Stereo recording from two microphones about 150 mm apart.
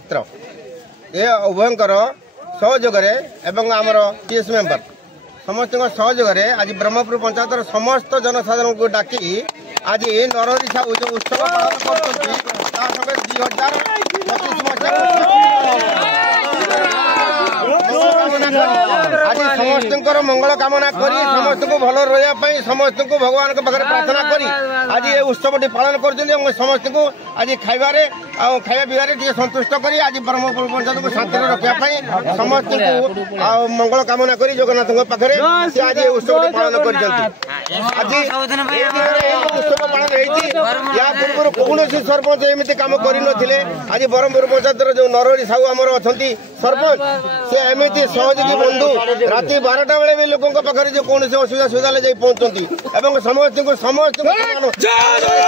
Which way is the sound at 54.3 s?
90° right.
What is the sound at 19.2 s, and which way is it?
A man's voice, 45° right (ahead or behind).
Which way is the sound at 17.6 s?
40° left (ahead or behind).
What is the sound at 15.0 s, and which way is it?
Speech, 40° left (ahead or behind).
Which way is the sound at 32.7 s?
90° right.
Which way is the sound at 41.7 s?
50° right (ahead or behind).